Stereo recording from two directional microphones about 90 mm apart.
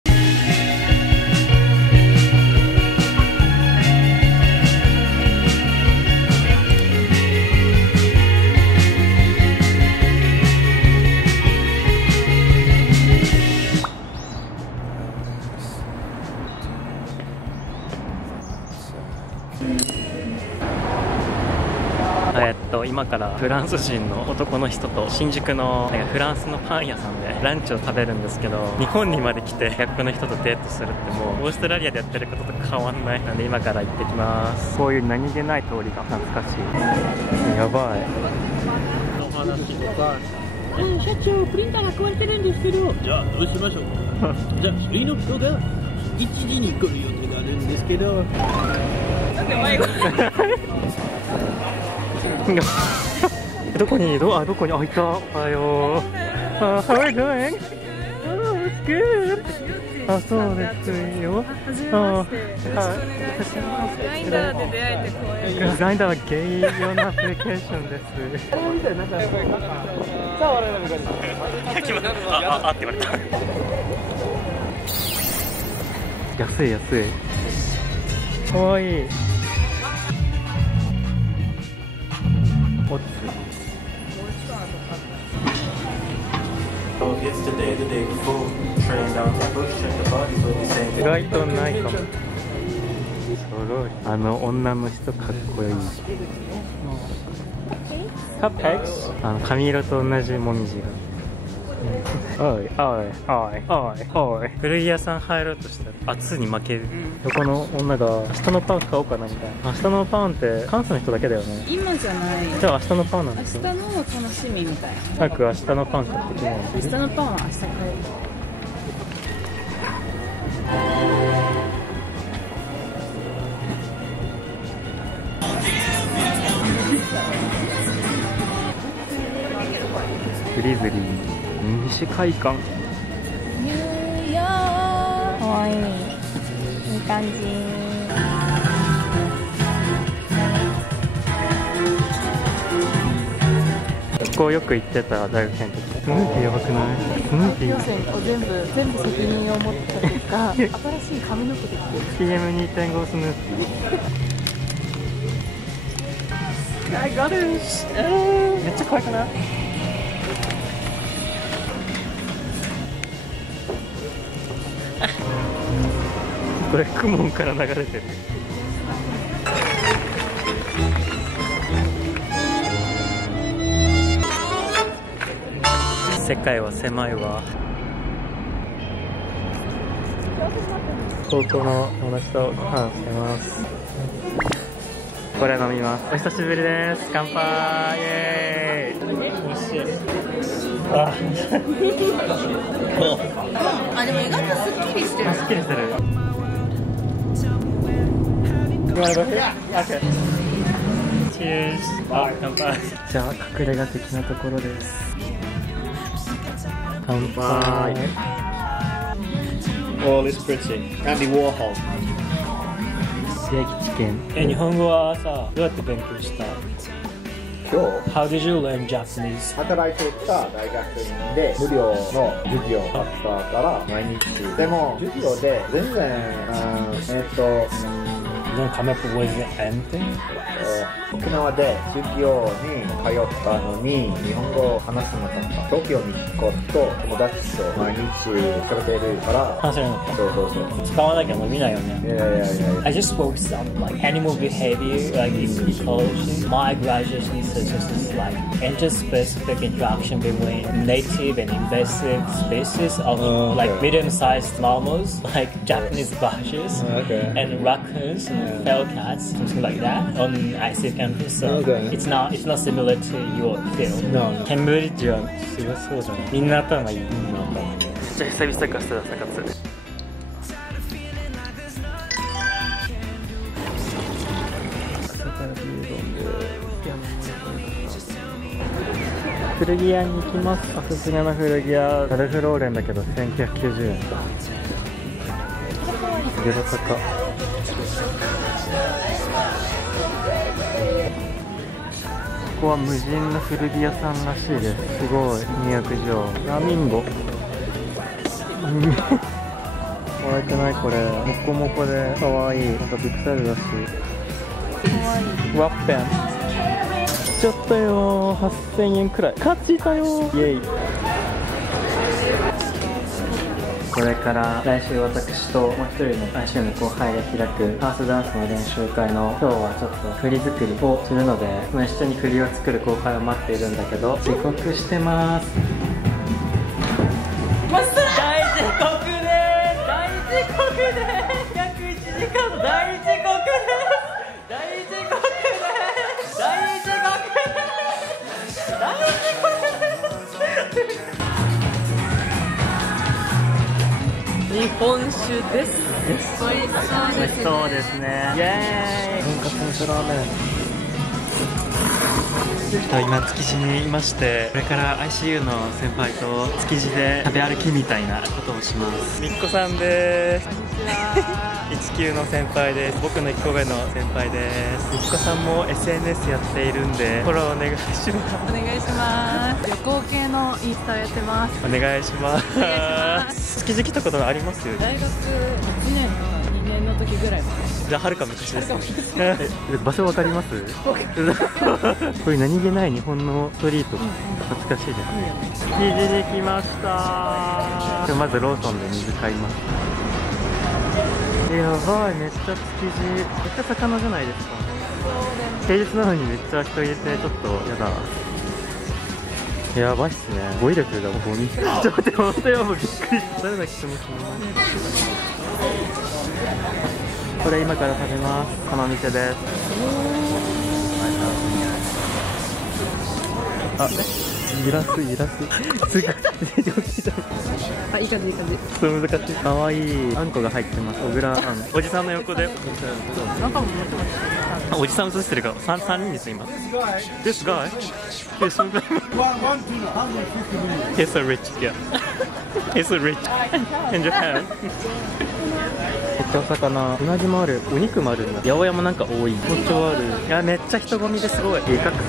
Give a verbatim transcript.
えっと今からフランス人の男の人と新宿のなんかフランスのパン屋さんでランチを食べるんですけど、日本にまで来て逆の人とデートするってもうオーストラリアでやってることと変わんない。なんで今から行ってきます。こういう何気ない通りが懐かしい。やばい。うん、社長プリンターが壊れてるんですけど、じゃあどうしましょうか。じゃあ次の人がいちじに来る予定があるんですけど、なんで迷子どこにどあどこにあいた。おはよう。あ、How are you doing? Oh, it's good. あ、そうですよ。あ、グラインダーで出会えて光栄。グラインダーはゲイ用のアプリケーションです。さあ、我々のあ、あって言われた。安い安い。かわいい。意外とないかも。あの女の人かっこいい。カップエックス、あの髪色と同じもみじが。おいおいおいおいおい。古着屋さん入ろうとしたら暑に負ける。どこの女が明日のパン買おうかなみたいな。明日のパンって関西の人だけだよね。今じゃない。じゃあ明日のパンなんですよ。明日の楽しみみたいな。早く明日のパン買ってきない。明日のパンは明日買える。グリズリー西海岸。ニューヨーク。かわいい。いい感じ。ここよく行ってた大学生の時。スヌーピーやばくない？スヌーピー。予選を全部全部責任を持った結果、新しい髪の毛できてる。ピーエムにてんご スヌーピー。I got it。めっちゃ可愛くない？これクモンから流れてる。世界は狭いわ。高校の友達とご飯してます。これ飲みます。お久しぶりです。乾杯。イエーイ。美味しい。ああ、でも意外とすっきりしてる。すっきりしてる。あ、乾杯。じゃあ隠れ家的なところです。乾杯。All is pretty. Andy Warhol。正規知見。え、日本語はさ、どうやって勉強した？今日 How did you learn Japanese? 働いてた大学院で無料の授業あったから毎日。でも授業で全然、えっと。You don't come up with anything? えー、沖縄で授業に通ったのに日本語を話せなかった。東京に引っ越すと友達と毎日喋ってるから話せるのか。そうそうそう。使わなきゃ伸びないよね。いやいやいやいや。I just spoke some like animal behavior like in ecology. My graduation research is like interspecific interaction between native and invasive species of oh, okay. like medium-sized mammals like Japanese badgers okay. and raccoons and yeah. feral cats, something like that on I C campus. So okay. it's not it's not similar to your field. No. ケンブリッジはすごそうじゃない。みんな頭いい。みんな頭いい。めっちゃ久々かした生活。古着屋に行きます。おすすめの古着屋、ラルフローレンだけどせんきゅうひゃくきゅうじゅうえんだ。ゲロ高。ここは無人の古着屋さんらしいです。すごい入浴場。ラミンゴ。可愛くないこれ。モコモコで可愛い。なんかビッグサイズだし。可愛い。ワッペン。ちょっとよー、はっせんえんくらい勝ちたよー、イエイ。これから来週私ともう一人の アイシーユー の後輩が開くハウスダンスの練習会の今日はちょっと振り作りをするので、まあ、一緒に振りを作る後輩を待っているんだけど遅刻してます。大遅刻でーす。大遅刻でーす。約いちじかんの大遅刻でーす。大遅刻でーす。大遅刻日本酒です。美味しそうですね。そうですね。イエーイ。とんかつ味噌ラーメン。今築地にいまして、これから アイシーユー の先輩と築地で食べ歩きみたいなことをします。みっこさんです。こんにちは。いちきゅうの先輩です。僕のいっこめの先輩です。みっこさんも エスエヌエス やっているんでフォローお願いします。お願いします。旅行系のインスタやってます。お願いします。築地来たことありますよ。大学いちねんかにねんの時ぐらいまで。じゃあはるか昔ですね。場所わかります？これ何気ない日本のストリート、懐かしいですね。築地に来ました。まずローソンで水買います。やばい、めっちゃ築地、めっちゃ魚じゃないですか。平日なのにめっちゃ人入れてちょっとやだ。やばいっすね。語彙力がゴミ。ちょっと待って、本当やばい、びっくりした。誰だっけ、気持ちこれ今から食べます。このお店です。あ、ギラス、ギラス。すごい。あ、いい感じ、いい感じ。すごい難しい。可愛いあんこが入ってます。小倉あん。おじさんの横で。中も持ってます。おじさん映してるから、三三人です今。This guy. He's so rich. Yeah. He's so rich. In Japan. めっちゃお魚、うなぎもある、お肉もあるんだ。八百屋もなんか多い。包丁ある。いや、めっちゃ人混みですごい。計画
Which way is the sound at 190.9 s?
20° left (ahead or behind).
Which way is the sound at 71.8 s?
10° right (ahead or behind).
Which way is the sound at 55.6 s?
25° left (ahead or behind).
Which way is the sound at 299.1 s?
15° left (ahead or behind).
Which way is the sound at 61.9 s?
20° left (ahead or behind).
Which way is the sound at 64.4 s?
15° left (ahead or behind).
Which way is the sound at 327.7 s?
15° left (ahead or behind).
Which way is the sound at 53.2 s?
10° left (ahead or behind).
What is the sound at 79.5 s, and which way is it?
Music, 20° left (ahead or behind).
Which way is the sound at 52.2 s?
20° left (ahead or behind).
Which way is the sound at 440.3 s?
20° left (ahead or behind).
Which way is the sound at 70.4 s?
30° right (ahead or behind).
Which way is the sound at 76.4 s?
20° left (ahead or behind).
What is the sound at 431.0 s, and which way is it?
Speech, centre (ahead or behind).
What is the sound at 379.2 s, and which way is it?
Speech, 20° left (ahead or behind).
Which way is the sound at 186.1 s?
20° left (ahead or behind).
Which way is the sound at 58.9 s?
10° left (ahead or behind).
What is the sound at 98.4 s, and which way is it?
Speech, 15° left (ahead or behind).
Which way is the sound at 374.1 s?
30° left (ahead or behind).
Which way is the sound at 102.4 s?
20° left (ahead or behind).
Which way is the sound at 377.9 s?
10° left (ahead or behind).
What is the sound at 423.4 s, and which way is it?
Speech, 25° left (ahead or behind).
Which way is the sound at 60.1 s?
Centre (ahead or behind).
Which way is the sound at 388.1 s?
Centre (ahead or behind).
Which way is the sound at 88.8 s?
20° left (ahead or behind).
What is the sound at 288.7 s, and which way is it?
Chatter, 20° right (ahead or behind).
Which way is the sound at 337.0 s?
20° left (ahead or behind).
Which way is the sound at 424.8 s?
25° right (ahead or behind).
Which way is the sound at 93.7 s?
Centre (ahead or behind).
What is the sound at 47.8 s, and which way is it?
Speech, 20° left (ahead or behind).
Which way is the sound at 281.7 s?
15° left (ahead or behind).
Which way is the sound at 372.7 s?
25° right (ahead or behind).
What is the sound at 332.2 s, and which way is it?
Chatter, 20° left (ahead or behind).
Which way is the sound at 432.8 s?
20° right (ahead or behind).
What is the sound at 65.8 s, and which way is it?
Speech, 5° left (ahead or behind).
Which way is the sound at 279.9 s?
20° left (ahead or behind).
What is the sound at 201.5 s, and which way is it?
Speech, 15° left (ahead or behind).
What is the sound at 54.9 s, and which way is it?
Speech, centre (ahead or behind).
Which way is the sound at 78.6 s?
20° left (ahead or behind).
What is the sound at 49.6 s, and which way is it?
Music, 15° left (ahead or behind).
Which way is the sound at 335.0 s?
15° left (ahead or behind).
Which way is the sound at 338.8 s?
20° left (ahead or behind).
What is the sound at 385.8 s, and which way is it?
Speech, 20° left (ahead or behind).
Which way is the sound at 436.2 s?
20° left (ahead or behind).